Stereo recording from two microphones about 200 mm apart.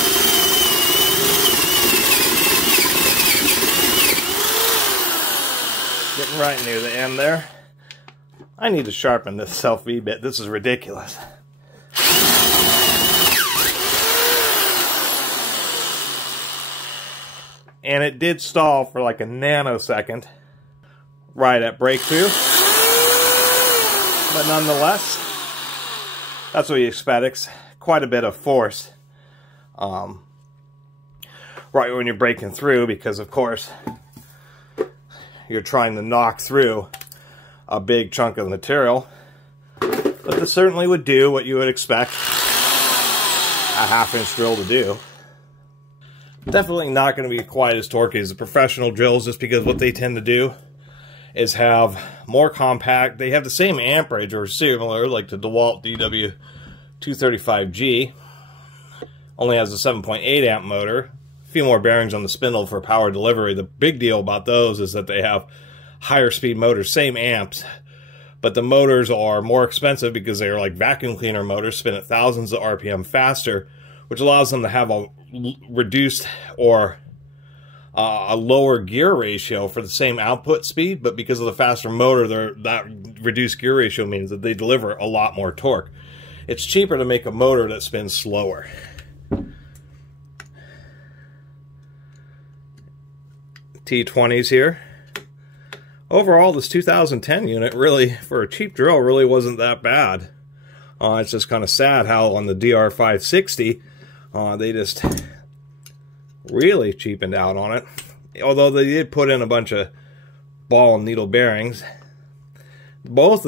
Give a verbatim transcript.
Getting right near the end there. I need to sharpen this self-V bit. This is ridiculous. And it did stall for like a nanosecond right at breakthrough. But nonetheless, that's what you expect. Quite a bit of force um, right when you're breaking through, because of course you're trying to knock through a big chunk of material. But this certainly would do what you would expect a half inch drill to do. Definitely not going to be quite as torquey as the professional drills, just because what they tend to do is have more compact. They have the same amperage or similar, like the DeWalt D W two thirty-five G. Only has a seven point eight amp motor. A few more bearings on the spindle for power delivery. The big deal about those is that they have higher speed motors, same amps, but the motors are more expensive because they are like vacuum cleaner motors, spin at thousands of R P M faster, which allows them to have a reduced or uh, a lower gear ratio for the same output speed, but because of the faster motor, that reduced gear ratio means that they deliver a lot more torque. It's cheaper to make a motor that spins slower. T twenties here. Overall, this two thousand ten unit really, for a cheap drill, really wasn't that bad. Uh, it's just kind of sad how on the D R five sixty, uh, they just really cheapened out on it. Although they did put in a bunch of ball and needle bearings. Both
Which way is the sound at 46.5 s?
20° left (ahead or behind).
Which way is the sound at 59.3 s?
30° left (ahead or behind).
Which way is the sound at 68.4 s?
40° left (ahead or behind).